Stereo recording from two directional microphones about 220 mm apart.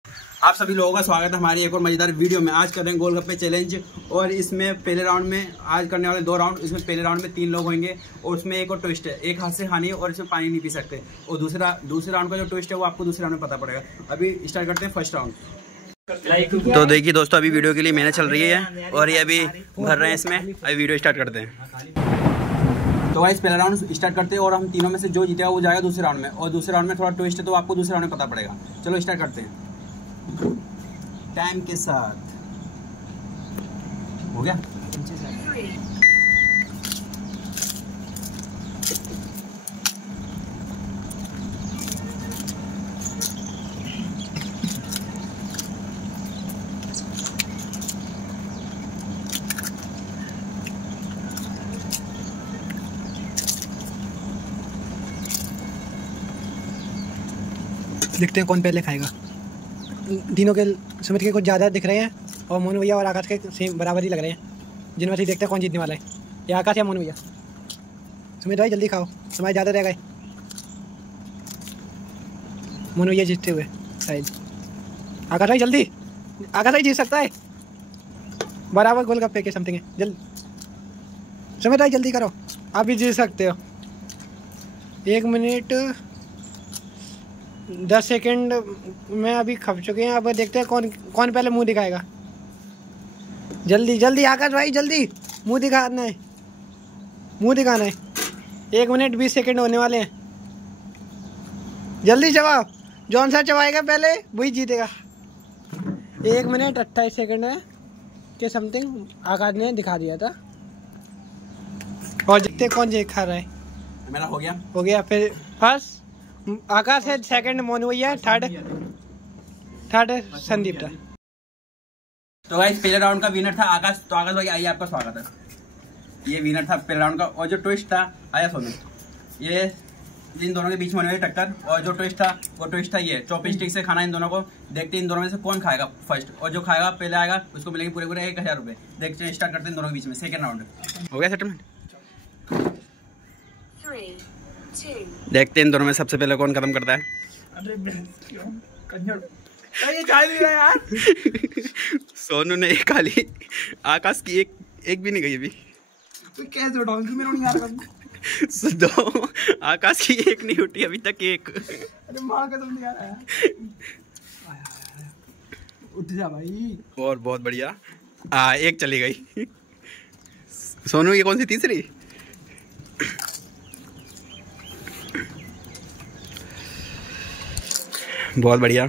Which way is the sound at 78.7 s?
5° left (ahead or behind).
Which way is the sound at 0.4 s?
20° left (ahead or behind).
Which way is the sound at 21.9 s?
Centre (ahead or behind).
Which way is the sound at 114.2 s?
25° left (ahead or behind).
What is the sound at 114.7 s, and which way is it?
Speech, centre (ahead or behind).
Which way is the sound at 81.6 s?
Centre (ahead or behind).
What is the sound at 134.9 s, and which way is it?
Speech, 10° left (ahead or behind).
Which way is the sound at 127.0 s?
5° left (ahead or behind).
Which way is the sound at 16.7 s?
Centre (ahead or behind).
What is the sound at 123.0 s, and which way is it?
Speech, 10° left (ahead or behind).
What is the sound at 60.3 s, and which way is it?
Speech, centre (ahead or behind).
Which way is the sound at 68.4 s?
5° right (ahead or behind).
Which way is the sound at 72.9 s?
5° left (ahead or behind).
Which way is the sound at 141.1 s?
5° left (ahead or behind).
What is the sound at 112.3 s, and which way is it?
Speech, centre (ahead or behind).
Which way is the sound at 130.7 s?
10° left (ahead or behind).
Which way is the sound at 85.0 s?
5° left (ahead or behind).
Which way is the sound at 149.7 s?
5° left (ahead or behind).